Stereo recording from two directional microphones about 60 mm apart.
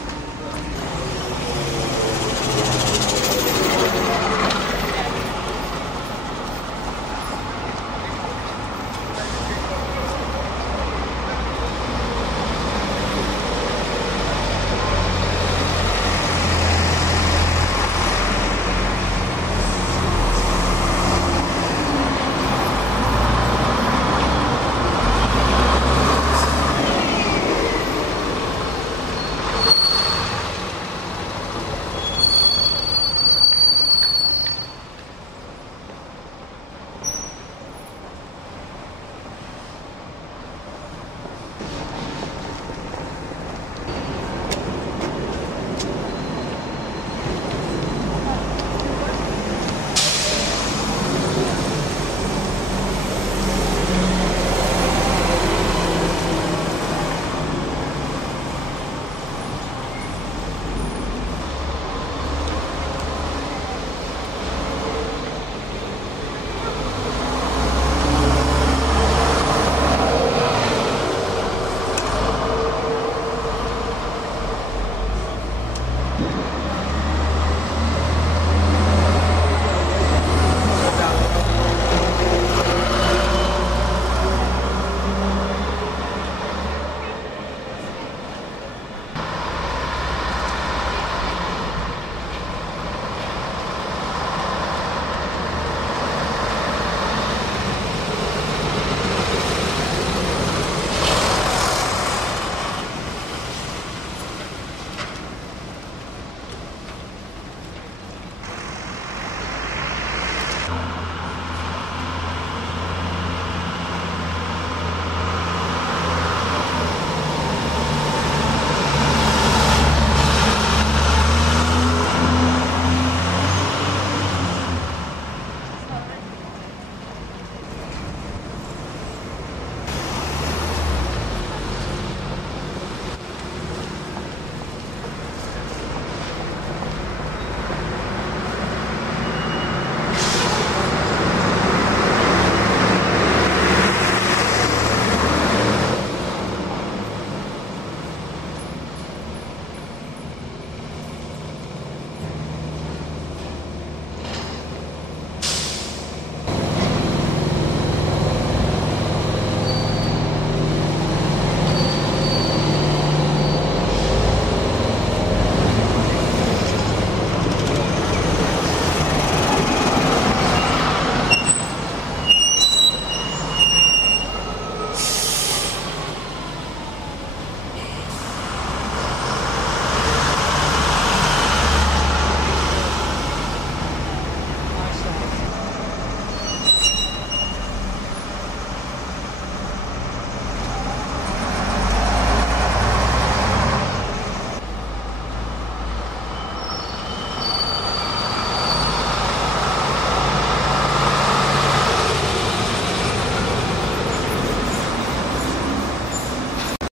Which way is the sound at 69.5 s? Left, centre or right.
Right.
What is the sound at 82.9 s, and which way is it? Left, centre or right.
Vehicle, centre.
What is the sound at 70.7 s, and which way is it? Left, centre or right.
Vehicle, centre.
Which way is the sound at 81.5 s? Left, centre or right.
Left.